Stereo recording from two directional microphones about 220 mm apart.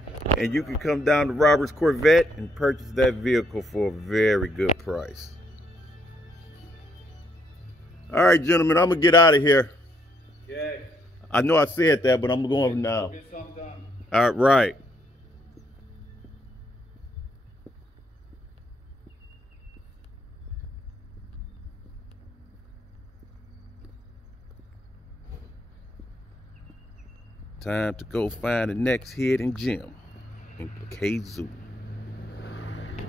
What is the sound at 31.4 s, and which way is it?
Speech, 5° left (ahead or behind).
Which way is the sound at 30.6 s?
5° left (ahead or behind).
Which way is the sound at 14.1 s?
5° right (ahead or behind).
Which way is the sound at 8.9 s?
20° left (ahead or behind).